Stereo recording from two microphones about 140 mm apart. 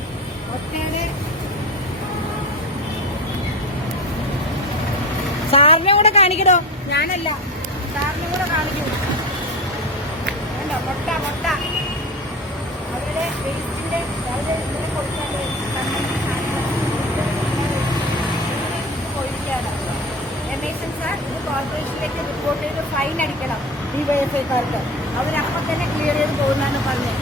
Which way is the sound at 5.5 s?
40° left (ahead or behind).